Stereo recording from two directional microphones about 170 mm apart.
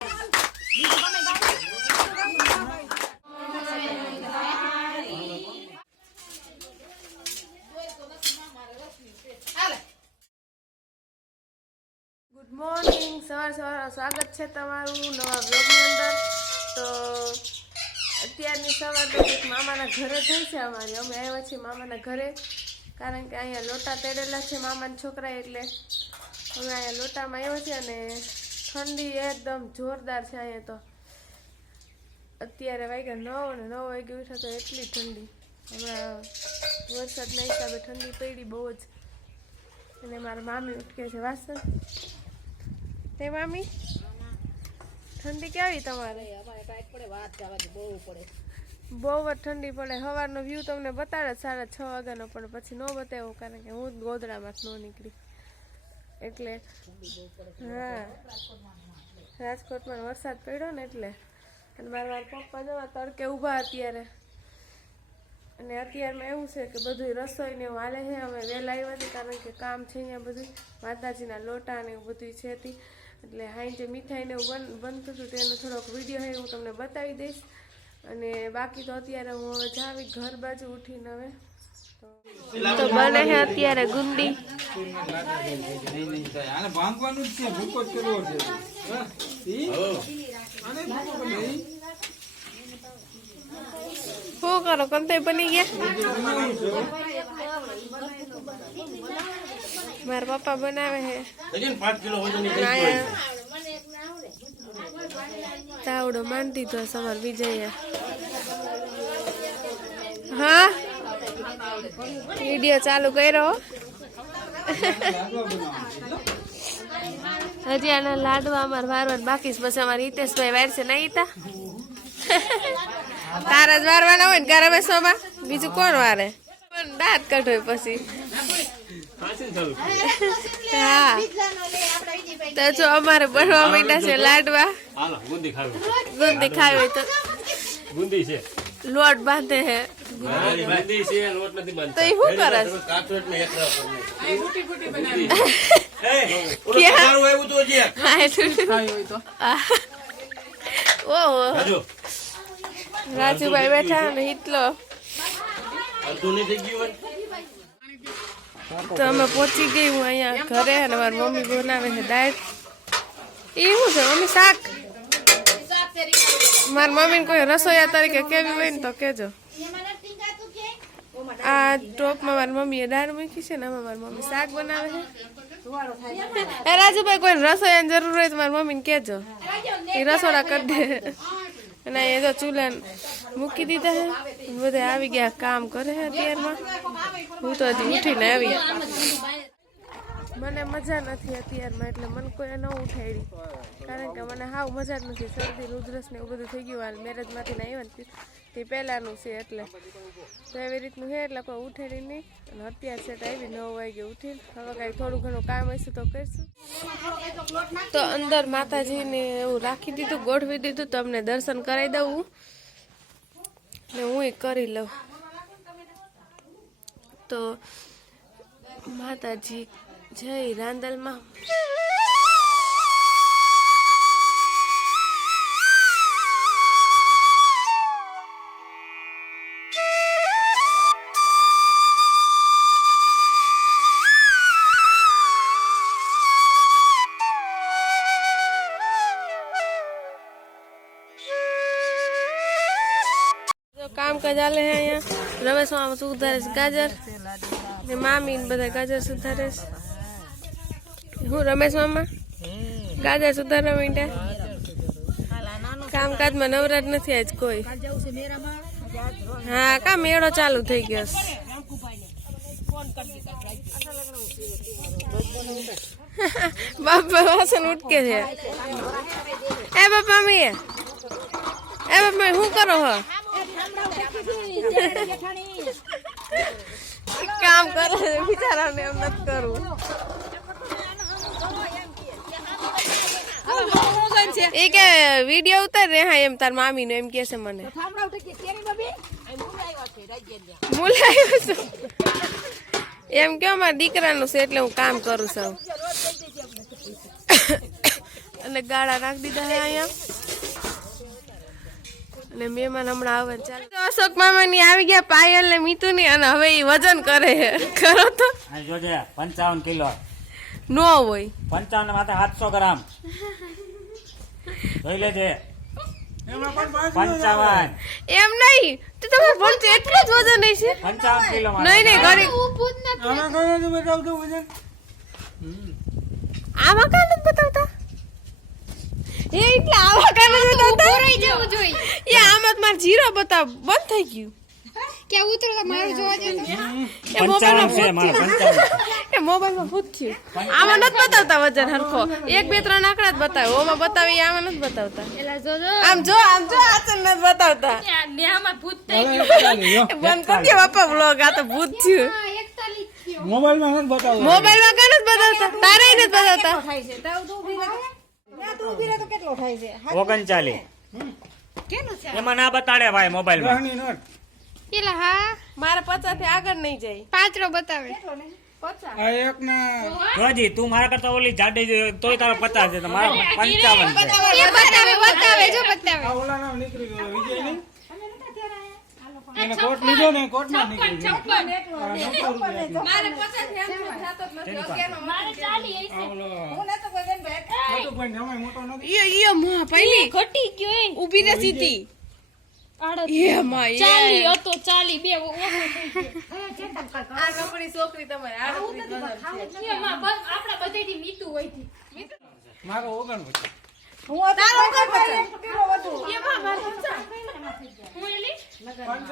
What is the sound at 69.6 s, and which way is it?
A woman's voice, 10° left (ahead or behind).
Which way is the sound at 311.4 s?
30° left (ahead or behind).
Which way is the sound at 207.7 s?
Centre (ahead or behind).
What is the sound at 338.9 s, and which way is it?
Speech, 10° left (ahead or behind).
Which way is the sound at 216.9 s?
5° left (ahead or behind).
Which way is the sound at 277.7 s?
25° left (ahead or behind).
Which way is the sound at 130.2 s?
5° right (ahead or behind).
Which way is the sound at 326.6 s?
10° right (ahead or behind).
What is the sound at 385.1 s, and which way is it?
A woman's voice, 15° right (ahead or behind).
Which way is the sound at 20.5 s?
10° left (ahead or behind).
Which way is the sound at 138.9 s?
5° right (ahead or behind).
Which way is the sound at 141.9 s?
5° right (ahead or behind).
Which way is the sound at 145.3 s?
Centre (ahead or behind).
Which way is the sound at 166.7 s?
Centre (ahead or behind).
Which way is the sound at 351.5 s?
10° right (ahead or behind).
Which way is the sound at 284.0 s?
70° left (ahead or behind).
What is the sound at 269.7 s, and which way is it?
Speech, 5° left (ahead or behind).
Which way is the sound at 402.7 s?
25° left (ahead or behind).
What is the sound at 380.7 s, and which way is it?
A woman's voice, 65° left (ahead or behind).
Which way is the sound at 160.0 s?
10° right (ahead or behind).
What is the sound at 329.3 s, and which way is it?
Speech, 10° right (ahead or behind).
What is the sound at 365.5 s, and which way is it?
A woman's voice, 35° left (ahead or behind).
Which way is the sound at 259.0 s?
15° left (ahead or behind).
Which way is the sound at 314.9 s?
30° left (ahead or behind).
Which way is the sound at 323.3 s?
15° right (ahead or behind).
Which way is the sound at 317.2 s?
30° left (ahead or behind).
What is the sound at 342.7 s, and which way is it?
A woman's voice, 5° right (ahead or behind).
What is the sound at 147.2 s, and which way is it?
A man's voice, 90° left.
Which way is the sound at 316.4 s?
25° right (ahead or behind).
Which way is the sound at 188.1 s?
Centre (ahead or behind).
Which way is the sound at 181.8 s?
Centre (ahead or behind).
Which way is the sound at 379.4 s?
45° left (ahead or behind).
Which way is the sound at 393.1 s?
60° left (ahead or behind).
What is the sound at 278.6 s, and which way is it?
Speech, 10° left (ahead or behind).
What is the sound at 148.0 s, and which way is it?
A woman's voice, centre (ahead or behind).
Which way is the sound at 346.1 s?
5° right (ahead or behind).